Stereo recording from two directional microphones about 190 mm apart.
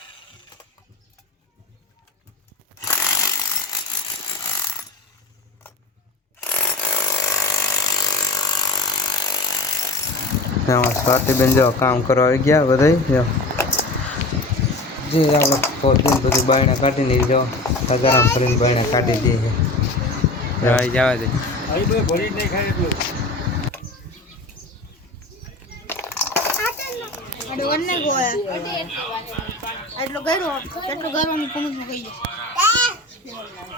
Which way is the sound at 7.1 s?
15° left (ahead or behind).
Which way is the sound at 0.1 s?
25° left (ahead or behind).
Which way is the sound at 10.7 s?
15° left (ahead or behind).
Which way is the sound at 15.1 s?
30° left (ahead or behind).